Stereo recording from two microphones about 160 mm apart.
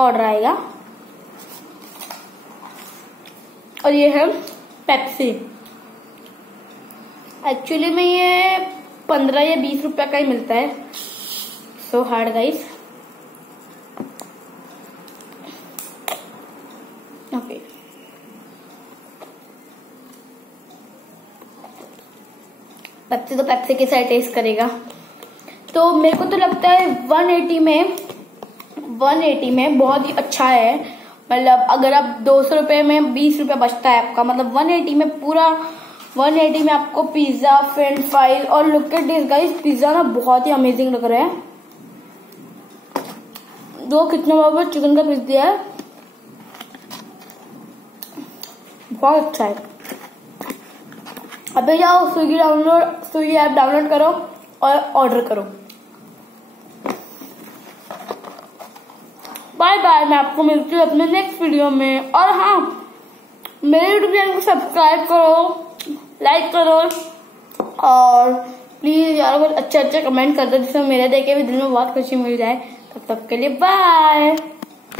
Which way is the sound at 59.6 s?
10° right (ahead or behind).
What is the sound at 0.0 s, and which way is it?
A woman's voice, 10° right (ahead or behind).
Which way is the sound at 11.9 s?
10° right (ahead or behind).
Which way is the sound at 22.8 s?
10° right (ahead or behind).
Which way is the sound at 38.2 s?
15° right (ahead or behind).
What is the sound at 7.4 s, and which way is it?
A woman's voice, centre (ahead or behind).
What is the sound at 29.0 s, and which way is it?
A woman's voice, centre (ahead or behind).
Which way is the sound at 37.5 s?
5° right (ahead or behind).